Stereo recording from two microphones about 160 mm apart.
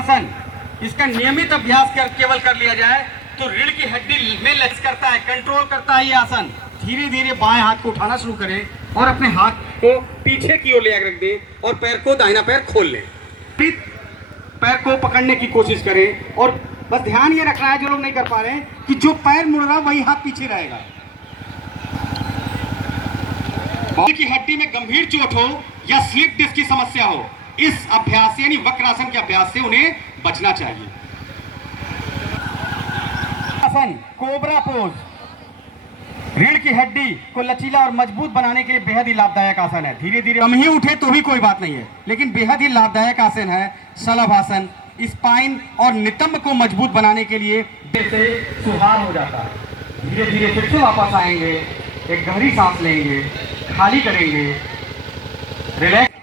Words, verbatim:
इसका नियमित अभ्यास कर केवल कर लिया जाए तो रीढ़ की हड्डी में लच करता है, कंट्रोल करता है ये आसन। धीरे धीरे बाएं हाथ को उठाना शुरू करें और अपने हाथ को पीछे की ओर ले आकर रख दें और पैर को दाहिना पैर खोल लें। फिर पैर को पकड़ने की कोशिश करें और बस ध्यान ये रखना है, जो लोग नहीं कर पा रहे हैं, कि जो पैर मुड़ रहा वही हाथ पीछे रहेगा। रीढ़ की हड्डी में गंभीर चोट हो या स्लिप डिस्क की समस्या हो, इस अभ्यास यानी वक्रासन के अभ्यास से उन्हें बचना चाहिए। आसन कोबरा पोज रीढ़ की हड्डी को लचीला और मजबूत बनाने के लिए बेहद ही लाभदायक आसन है। धीरे धीरे कम ही उठे तो भी कोई बात नहीं है, लेकिन बेहद ही लाभदायक आसन है शलभासन। स्पाइन और नितंब को मजबूत बनाने के लिए जैसे सुहार हो जाता है। धीरे धीरे फिर से वापस आएंगे, एक गहरी सांस लेंगे, खाली करेंगे, रिलैक्स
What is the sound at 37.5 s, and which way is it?
A man's voice, 50° left (ahead or behind).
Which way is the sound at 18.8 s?
75° left (ahead or behind).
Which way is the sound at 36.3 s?
50° left (ahead or behind).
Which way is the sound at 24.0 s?
55° left (ahead or behind).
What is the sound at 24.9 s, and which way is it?
A woman's voice, 90° left.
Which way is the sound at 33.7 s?
50° left (ahead or behind).